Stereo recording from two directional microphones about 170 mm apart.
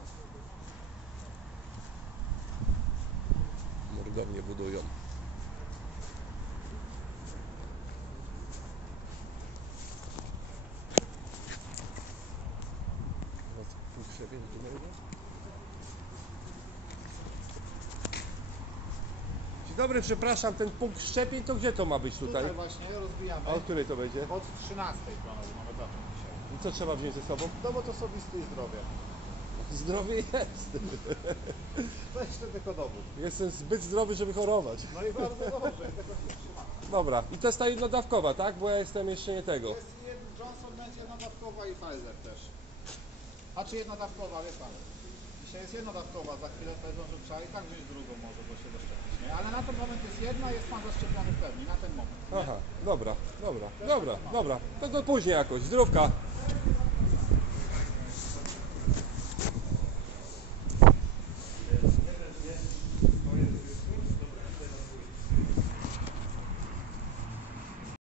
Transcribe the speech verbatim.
Murgownię budują. Dzień dobry, przepraszam, ten punkt szczepień to gdzie to ma być tutaj? Tutaj właśnie rozbijamy. A o której to będzie? Od trzynastej mamy zacząć dzisiaj. I co trzeba wziąć ze sobą? Dowód osobisty i zdrowie. Zdrowie jest. Weź tylko dowód. Jestem zbyt zdrowy, żeby chorować. No i bardzo dobrze, jest jakoś nie trzyma. Dobra, i to jest ta jednodawkowa, tak? Bo ja jestem jeszcze nie tego. Jest Johnson będzie jednodawkowa i Pfizer też. A czy jednodawkowa, wie pan? Dzisiaj jest jednodawkowa, za chwilę powiedzą, że trzeba i tak wziąć drugą może, bo się doszczepić, nie? Ale na ten moment jest jedna, jest pan zaszczepiony w pełni, na ten moment. Nie? Aha, dobra, dobra, dobra, dobra. To do później jakoś, zdrówka.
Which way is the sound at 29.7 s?
25° right (ahead or behind).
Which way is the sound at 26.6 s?
25° right (ahead or behind).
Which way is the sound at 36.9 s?
25° right (ahead or behind).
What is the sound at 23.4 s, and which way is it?
A man's voice, 25° right (ahead or behind).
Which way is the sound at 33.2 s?
30° right (ahead or behind).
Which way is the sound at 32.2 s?
15° right (ahead or behind).